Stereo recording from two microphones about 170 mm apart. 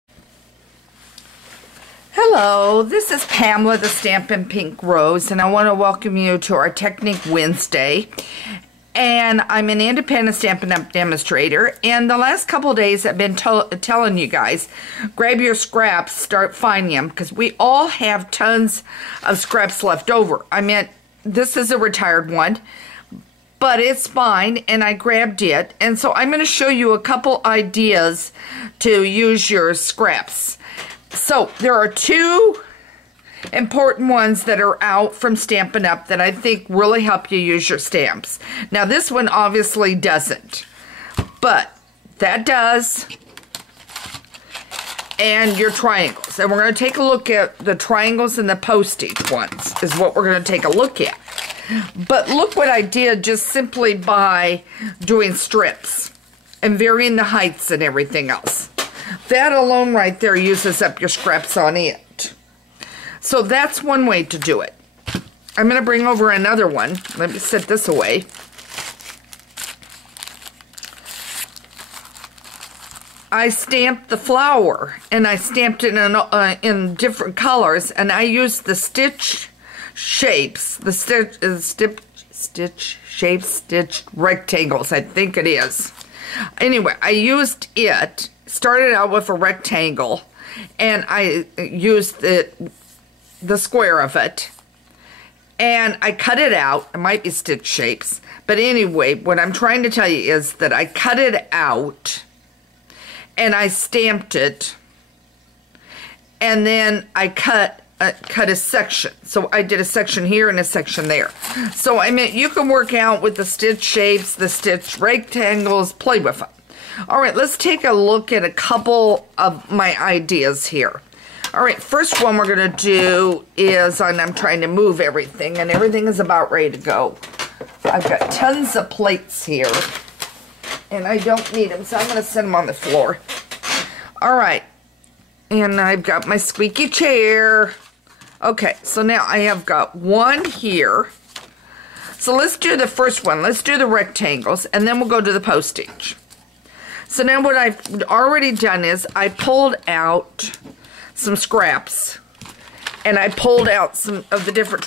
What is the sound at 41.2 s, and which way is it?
Thunk, 10° right (ahead or behind).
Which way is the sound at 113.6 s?
10° right (ahead or behind).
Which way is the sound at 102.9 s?
5° right (ahead or behind).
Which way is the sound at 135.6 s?
20° right (ahead or behind).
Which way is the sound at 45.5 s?
5° right (ahead or behind).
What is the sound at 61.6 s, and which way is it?
Speech, 10° right (ahead or behind).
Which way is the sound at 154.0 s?
25° right (ahead or behind).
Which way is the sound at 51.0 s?
Centre (ahead or behind).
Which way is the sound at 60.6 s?
25° right (ahead or behind).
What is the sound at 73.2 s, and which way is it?
Speech, 10° right (ahead or behind).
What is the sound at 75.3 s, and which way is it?
Speech, 10° right (ahead or behind).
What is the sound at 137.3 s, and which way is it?
Speech, 20° right (ahead or behind).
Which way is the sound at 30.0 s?
10° right (ahead or behind).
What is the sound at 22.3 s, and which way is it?
Speech, 10° right (ahead or behind).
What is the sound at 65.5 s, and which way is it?
Speech, 15° right (ahead or behind).